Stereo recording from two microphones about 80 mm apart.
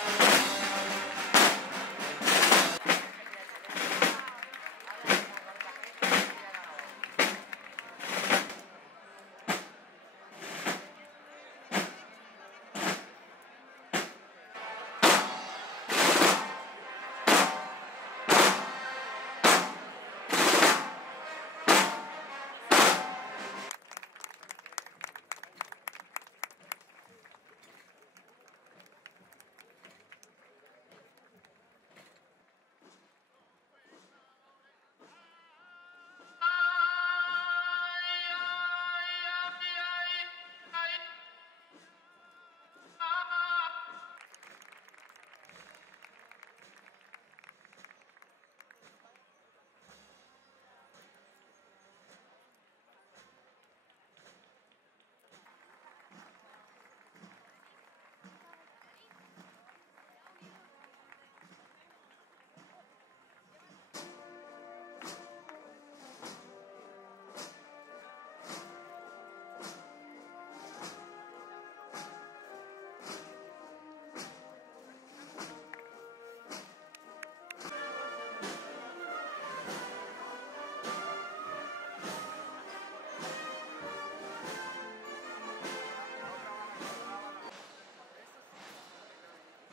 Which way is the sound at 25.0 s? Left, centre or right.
Left.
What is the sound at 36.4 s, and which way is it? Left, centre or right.
Music, centre.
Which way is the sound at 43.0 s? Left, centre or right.
Centre.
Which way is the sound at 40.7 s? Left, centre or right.
Centre.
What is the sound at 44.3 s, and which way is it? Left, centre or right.
Music, right.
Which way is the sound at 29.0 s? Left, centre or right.
Right.